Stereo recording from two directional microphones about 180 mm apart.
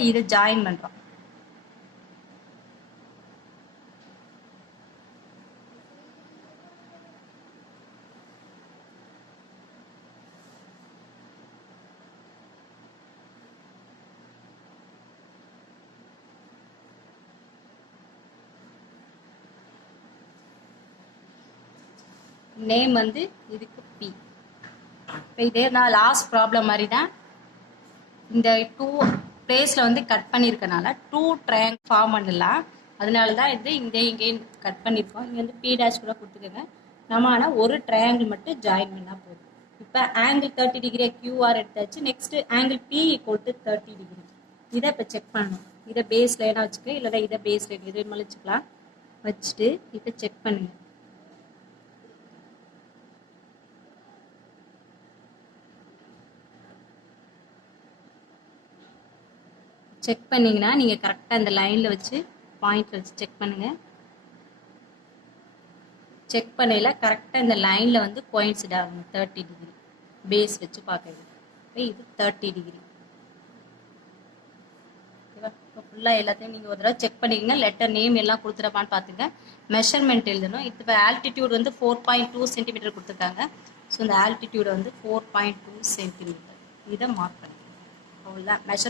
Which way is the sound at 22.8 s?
15° left (ahead or behind).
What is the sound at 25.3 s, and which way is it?
A woman's voice, 15° left (ahead or behind).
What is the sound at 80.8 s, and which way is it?
A woman's voice, 20° left (ahead or behind).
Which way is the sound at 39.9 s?
25° left (ahead or behind).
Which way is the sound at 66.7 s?
25° left (ahead or behind).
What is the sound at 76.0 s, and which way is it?
A woman's voice, 15° left (ahead or behind).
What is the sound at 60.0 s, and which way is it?
A woman's voice, 20° left (ahead or behind).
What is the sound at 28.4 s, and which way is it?
A woman's voice, 25° left (ahead or behind).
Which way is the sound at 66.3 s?
25° left (ahead or behind).